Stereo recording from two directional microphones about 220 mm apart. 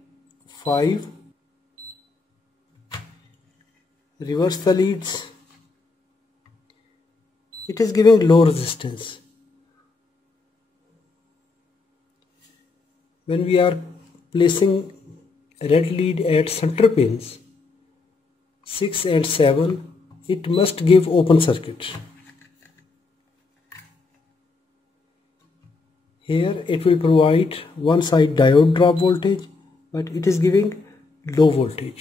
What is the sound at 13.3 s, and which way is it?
Speech, 25° left (ahead or behind).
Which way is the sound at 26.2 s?
25° left (ahead or behind).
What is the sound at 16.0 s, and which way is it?
Speech, 25° left (ahead or behind).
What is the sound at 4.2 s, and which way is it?
Speech, 20° left (ahead or behind).